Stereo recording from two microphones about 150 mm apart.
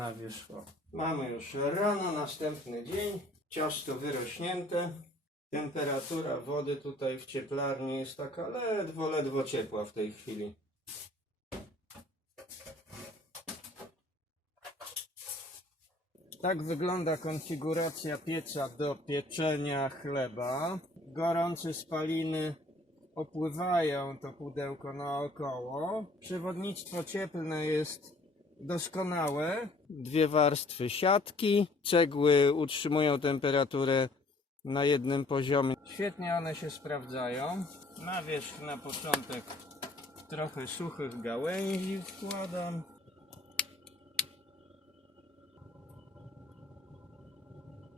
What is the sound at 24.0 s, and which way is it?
Speech, 10° left (ahead or behind).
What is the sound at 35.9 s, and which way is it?
Speech, 20° left (ahead or behind).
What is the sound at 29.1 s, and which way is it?
Speech, 15° left (ahead or behind).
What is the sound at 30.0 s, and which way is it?
Speech, 45° left (ahead or behind).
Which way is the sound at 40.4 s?
20° left (ahead or behind).